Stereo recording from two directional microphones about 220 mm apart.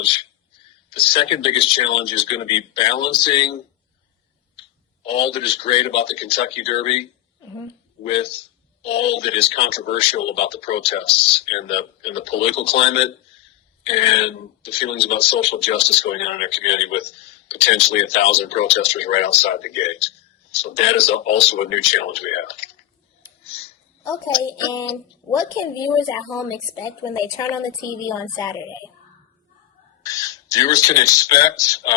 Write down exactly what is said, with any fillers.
The second biggest challenge is going to be balancing all that is great about the Kentucky Derby mm-hmm. with all that is controversial about the protests and the and the political climate and the feelings about social justice going on in our community with potentially a thousand protesters right outside the gate. So that is a, also a new challenge we have. Okay, and what can viewers at home expect when they turn on the T V on Saturday? Viewers can expect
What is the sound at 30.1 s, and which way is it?
Speech, 15° left (ahead or behind).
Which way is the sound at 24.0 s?
15° left (ahead or behind).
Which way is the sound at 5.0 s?
25° left (ahead or behind).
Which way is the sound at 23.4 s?
25° left (ahead or behind).